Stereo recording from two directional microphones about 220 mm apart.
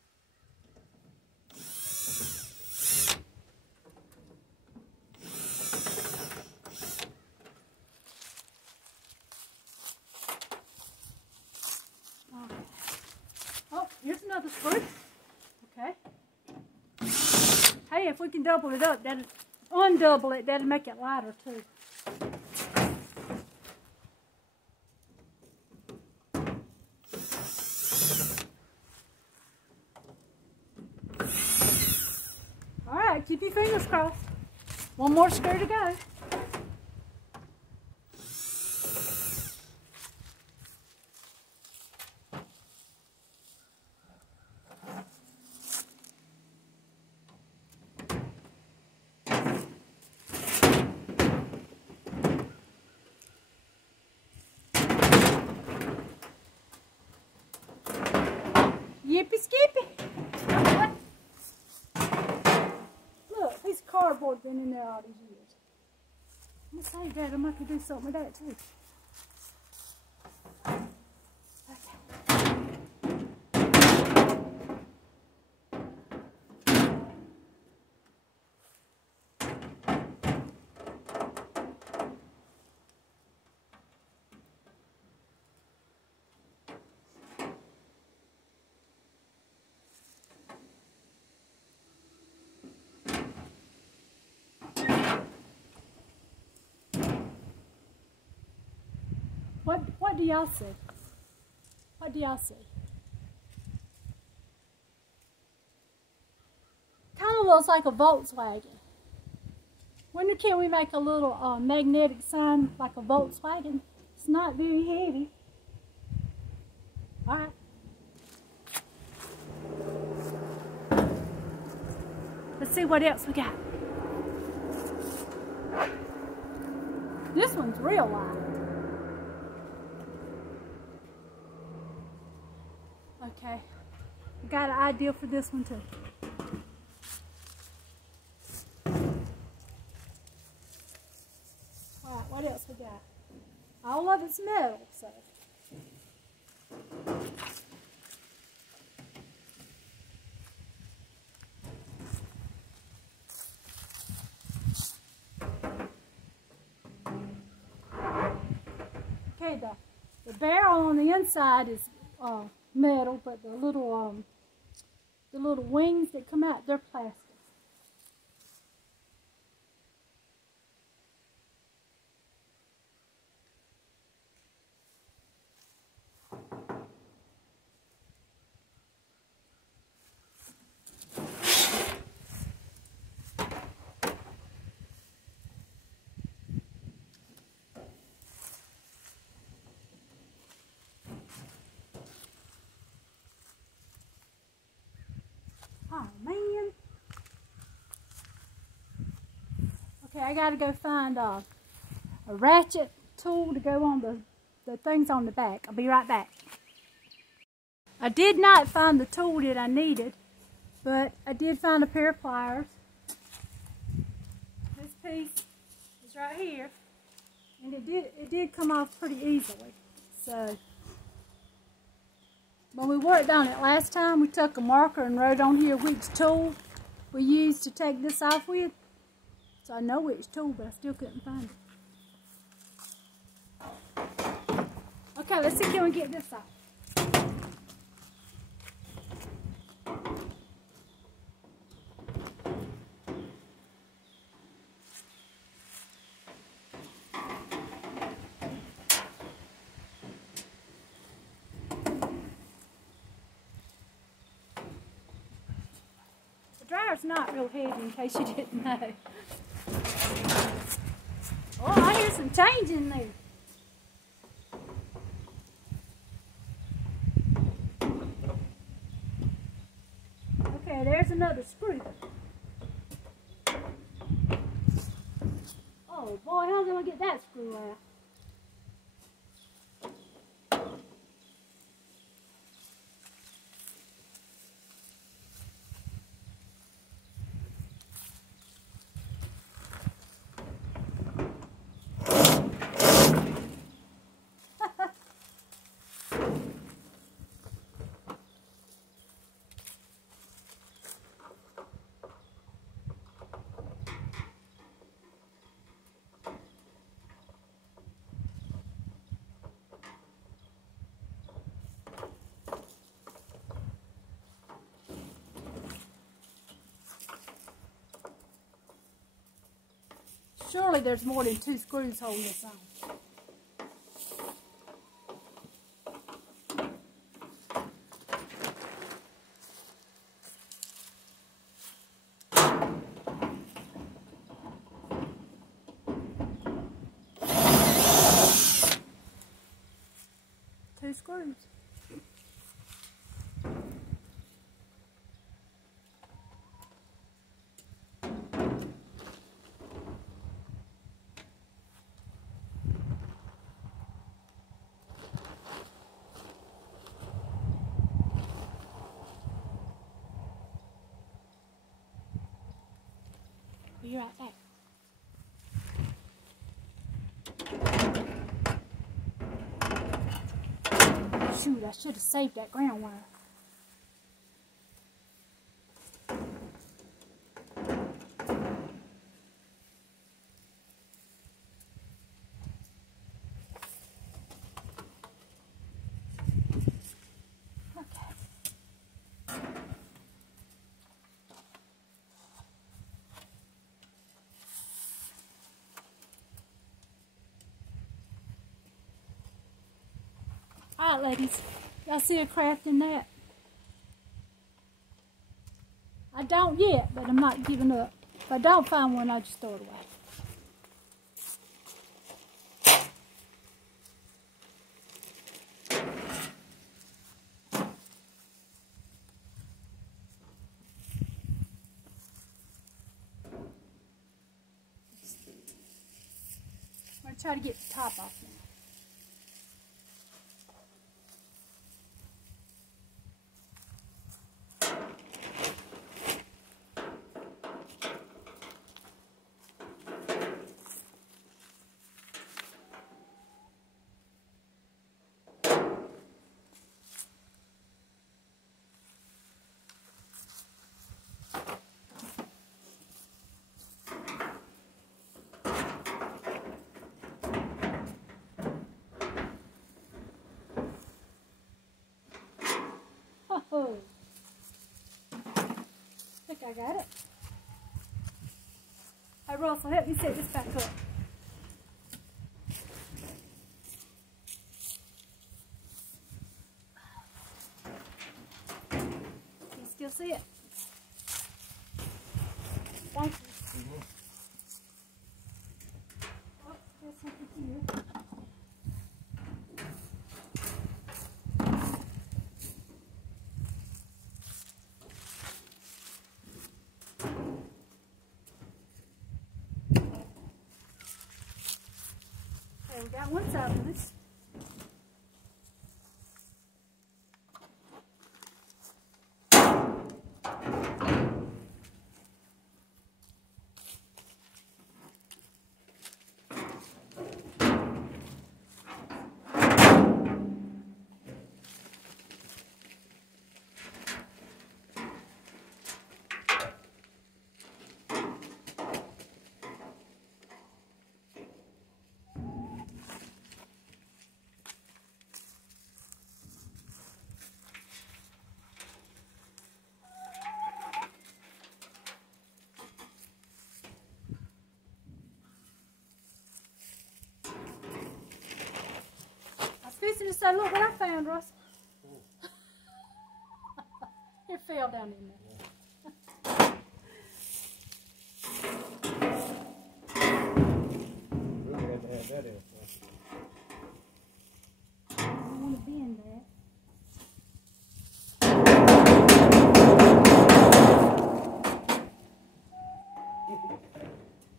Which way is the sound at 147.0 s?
5° left (ahead or behind).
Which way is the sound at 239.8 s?
Centre (ahead or behind).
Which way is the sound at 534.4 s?
5° left (ahead or behind).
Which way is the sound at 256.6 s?
10° left (ahead or behind).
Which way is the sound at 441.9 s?
5° left (ahead or behind).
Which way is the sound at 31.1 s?
10° left (ahead or behind).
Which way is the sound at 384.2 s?
Centre (ahead or behind).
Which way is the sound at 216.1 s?
5° left (ahead or behind).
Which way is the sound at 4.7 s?
5° right (ahead or behind).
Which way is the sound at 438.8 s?
20° right (ahead or behind).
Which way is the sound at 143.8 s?
15° right (ahead or behind).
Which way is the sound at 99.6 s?
20° right (ahead or behind).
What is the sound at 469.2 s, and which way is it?
A woman's voice, 10° left (ahead or behind).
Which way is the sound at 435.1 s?
30° right (ahead or behind).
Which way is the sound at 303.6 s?
5° left (ahead or behind).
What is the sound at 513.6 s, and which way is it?
Shuffling cards, 25° right (ahead or behind).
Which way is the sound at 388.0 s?
20° right (ahead or behind).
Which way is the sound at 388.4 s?
35° right (ahead or behind).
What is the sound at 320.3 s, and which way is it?
Speech, 20° left (ahead or behind).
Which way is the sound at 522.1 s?
40° right (ahead or behind).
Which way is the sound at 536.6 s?
10° right (ahead or behind).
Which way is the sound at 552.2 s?
20° right (ahead or behind).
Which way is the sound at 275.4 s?
20° left (ahead or behind).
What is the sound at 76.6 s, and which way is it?
Door, centre (ahead or behind).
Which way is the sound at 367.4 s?
5° left (ahead or behind).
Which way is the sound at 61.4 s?
5° right (ahead or behind).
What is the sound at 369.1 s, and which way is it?
Hammer, 5° left (ahead or behind).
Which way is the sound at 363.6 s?
25° right (ahead or behind).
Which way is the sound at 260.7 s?
10° left (ahead or behind).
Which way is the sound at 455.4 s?
Centre (ahead or behind).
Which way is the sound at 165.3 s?
20° right (ahead or behind).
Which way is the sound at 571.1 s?
10° right (ahead or behind).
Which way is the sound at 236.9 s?
10° left (ahead or behind).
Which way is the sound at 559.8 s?
Centre (ahead or behind).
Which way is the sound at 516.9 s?
5° right (ahead or behind).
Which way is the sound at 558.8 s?
Centre (ahead or behind).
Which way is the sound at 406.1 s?
20° right (ahead or behind).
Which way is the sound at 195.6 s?
10° left (ahead or behind).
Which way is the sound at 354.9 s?
20° right (ahead or behind).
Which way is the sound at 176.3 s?
5° right (ahead or behind).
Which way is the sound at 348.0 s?
5° left (ahead or behind).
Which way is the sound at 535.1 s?
10° right (ahead or behind).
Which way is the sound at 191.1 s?
10° right (ahead or behind).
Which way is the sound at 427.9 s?
35° right (ahead or behind).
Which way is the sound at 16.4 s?
Centre (ahead or behind).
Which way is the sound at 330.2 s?
10° left (ahead or behind).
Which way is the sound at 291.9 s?
10° left (ahead or behind).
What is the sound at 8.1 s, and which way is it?
Walk, centre (ahead or behind).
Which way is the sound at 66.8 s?
10° right (ahead or behind).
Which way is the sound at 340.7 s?
10° left (ahead or behind).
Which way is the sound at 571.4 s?
20° right (ahead or behind).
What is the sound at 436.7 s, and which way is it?
Hammer, centre (ahead or behind).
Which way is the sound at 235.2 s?
15° right (ahead or behind).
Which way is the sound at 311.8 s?
5° left (ahead or behind).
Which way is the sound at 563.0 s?
Centre (ahead or behind).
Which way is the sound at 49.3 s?
5° right (ahead or behind).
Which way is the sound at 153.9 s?
20° right (ahead or behind).